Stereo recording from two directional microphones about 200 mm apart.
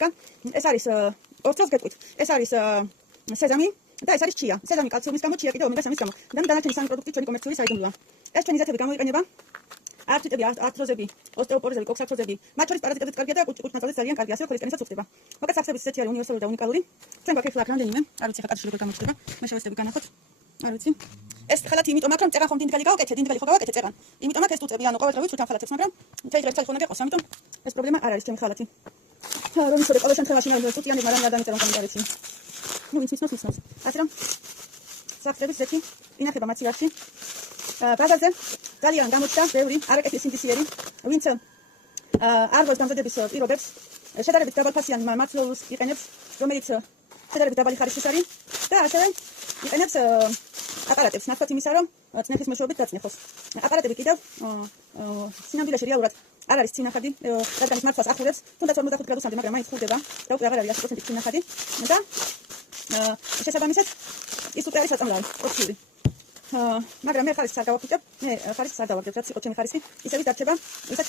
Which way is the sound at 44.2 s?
15° right (ahead or behind).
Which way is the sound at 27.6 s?
20° right (ahead or behind).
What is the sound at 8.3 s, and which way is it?
Speech, 15° right (ahead or behind).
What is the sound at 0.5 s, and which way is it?
Speech, 15° right (ahead or behind).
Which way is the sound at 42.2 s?
15° right (ahead or behind).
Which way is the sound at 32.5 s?
Centre (ahead or behind).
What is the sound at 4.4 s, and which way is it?
Speech, 15° right (ahead or behind).